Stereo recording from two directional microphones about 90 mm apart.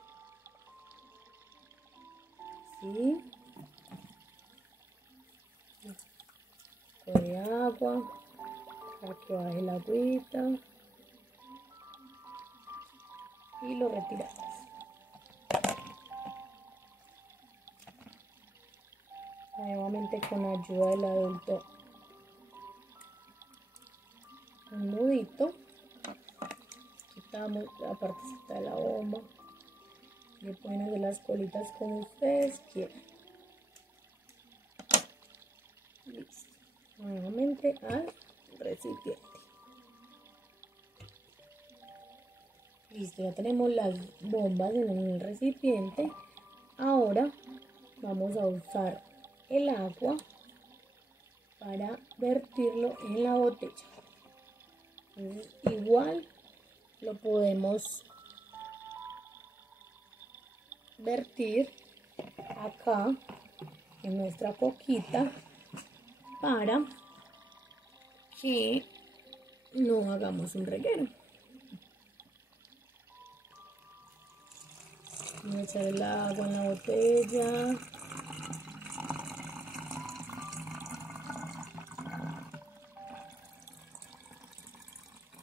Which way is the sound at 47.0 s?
20° right (ahead or behind).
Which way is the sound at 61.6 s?
25° right (ahead or behind).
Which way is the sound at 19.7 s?
20° right (ahead or behind).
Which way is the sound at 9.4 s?
25° right (ahead or behind).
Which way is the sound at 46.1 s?
25° right (ahead or behind).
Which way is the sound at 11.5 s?
30° right (ahead or behind).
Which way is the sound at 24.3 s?
25° right (ahead or behind).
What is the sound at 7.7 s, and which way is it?
Music, 25° right (ahead or behind).